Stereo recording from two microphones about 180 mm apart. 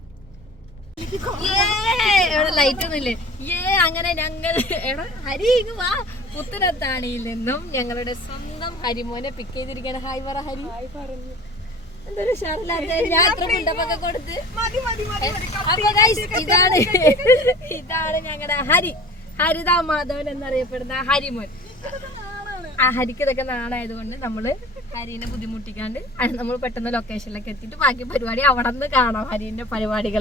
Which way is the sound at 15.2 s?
20° left (ahead or behind).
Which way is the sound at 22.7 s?
15° left (ahead or behind).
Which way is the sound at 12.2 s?
15° left (ahead or behind).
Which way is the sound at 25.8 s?
10° left (ahead or behind).